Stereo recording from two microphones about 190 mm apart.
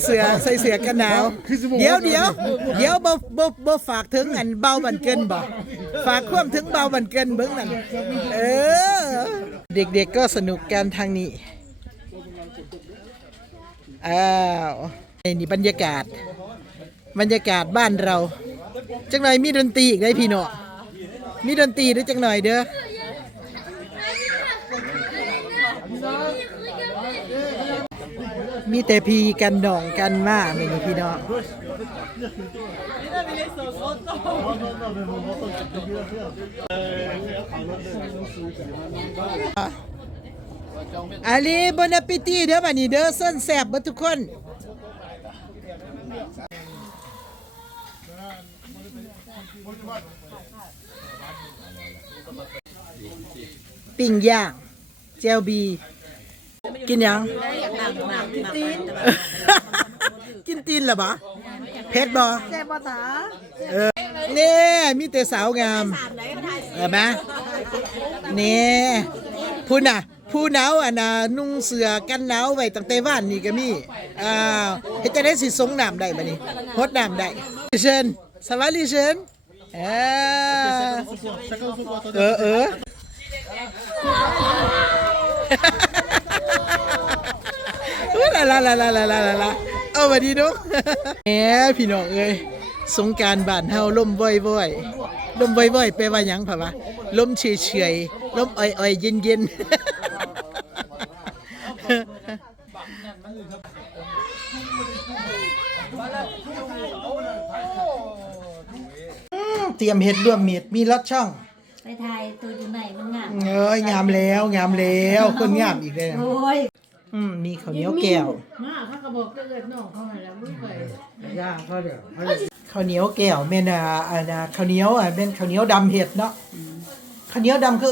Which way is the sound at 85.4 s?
5° right (ahead or behind).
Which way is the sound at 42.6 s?
Centre (ahead or behind).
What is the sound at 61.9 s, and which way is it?
Speech, 10° right (ahead or behind).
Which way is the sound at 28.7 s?
10° right (ahead or behind).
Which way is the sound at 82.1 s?
Centre (ahead or behind).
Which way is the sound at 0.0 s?
10° right (ahead or behind).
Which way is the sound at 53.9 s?
5° right (ahead or behind).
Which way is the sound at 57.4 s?
65° left (ahead or behind).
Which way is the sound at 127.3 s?
5° right (ahead or behind).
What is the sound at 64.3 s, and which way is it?
Speech, 5° right (ahead or behind).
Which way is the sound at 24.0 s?
55° left (ahead or behind).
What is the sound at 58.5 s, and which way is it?
A woman's voice, 5° left (ahead or behind).